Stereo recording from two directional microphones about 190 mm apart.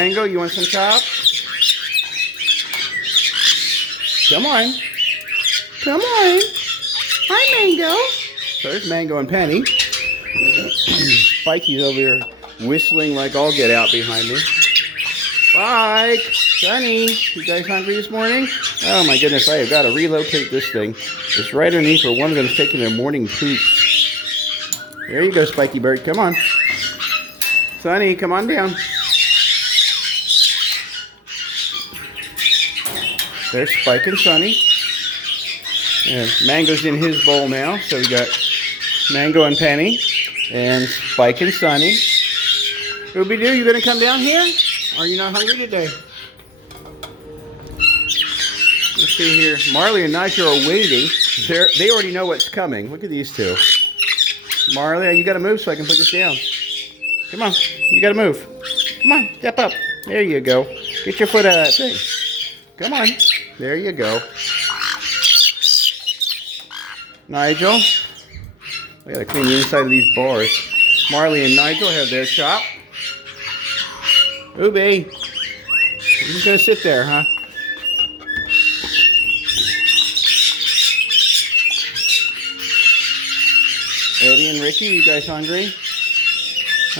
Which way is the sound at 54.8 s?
15° right (ahead or behind).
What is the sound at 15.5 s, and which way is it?
Speech, 10° right (ahead or behind).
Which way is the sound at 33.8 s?
20° right (ahead or behind).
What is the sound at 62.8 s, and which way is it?
Speech, 15° right (ahead or behind).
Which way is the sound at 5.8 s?
20° right (ahead or behind).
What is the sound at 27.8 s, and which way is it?
Speech, 10° right (ahead or behind).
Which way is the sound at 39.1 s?
15° right (ahead or behind).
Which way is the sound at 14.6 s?
55° right (ahead or behind).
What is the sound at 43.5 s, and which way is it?
Speech, 20° right (ahead or behind).